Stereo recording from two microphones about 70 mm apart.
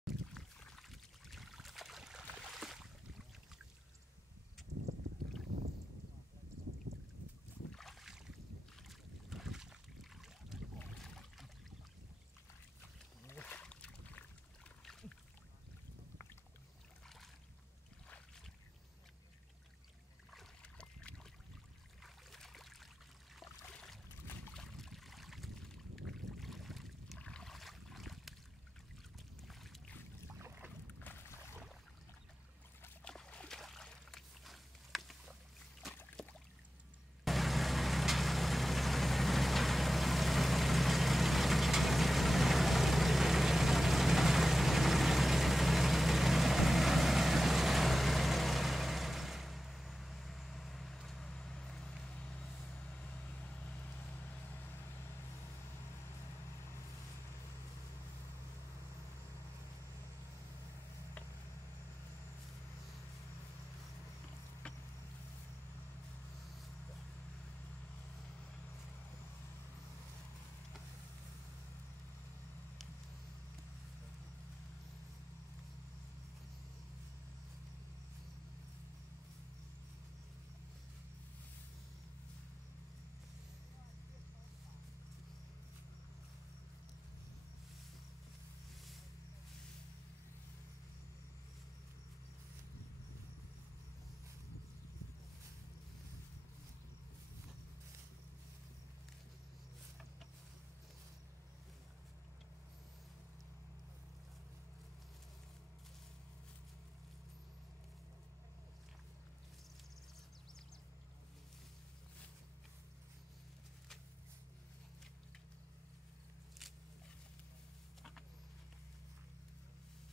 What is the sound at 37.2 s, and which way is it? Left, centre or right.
Vehicle, centre.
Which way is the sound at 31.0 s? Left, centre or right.
Left.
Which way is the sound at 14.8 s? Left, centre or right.
Centre.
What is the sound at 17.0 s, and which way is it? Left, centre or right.
Boat, centre.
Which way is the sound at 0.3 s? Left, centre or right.
Centre.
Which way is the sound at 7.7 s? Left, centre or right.
Centre.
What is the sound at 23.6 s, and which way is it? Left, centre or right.
Boat, centre.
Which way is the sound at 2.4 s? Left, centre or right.
Centre.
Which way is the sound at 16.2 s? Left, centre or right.
Left.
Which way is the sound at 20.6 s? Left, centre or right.
Centre.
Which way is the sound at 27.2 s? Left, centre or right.
Centre.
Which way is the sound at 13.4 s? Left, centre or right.
Centre.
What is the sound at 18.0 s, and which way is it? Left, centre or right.
Boat, centre.